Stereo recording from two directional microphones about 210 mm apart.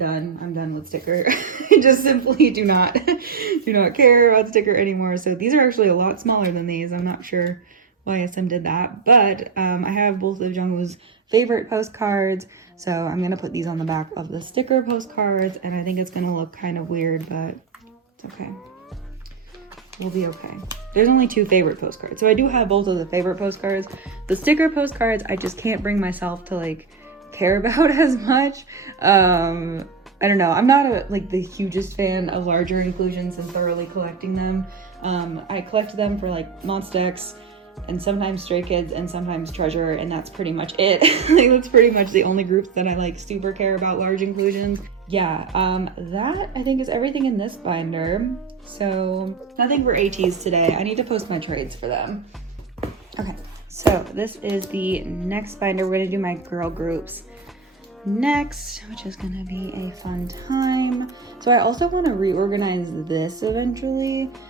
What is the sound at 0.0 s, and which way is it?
Speech, 45° right (ahead or behind).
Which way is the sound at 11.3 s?
15° right (ahead or behind).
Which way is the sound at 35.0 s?
30° right (ahead or behind).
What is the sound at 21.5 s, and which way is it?
Speech, 40° right (ahead or behind).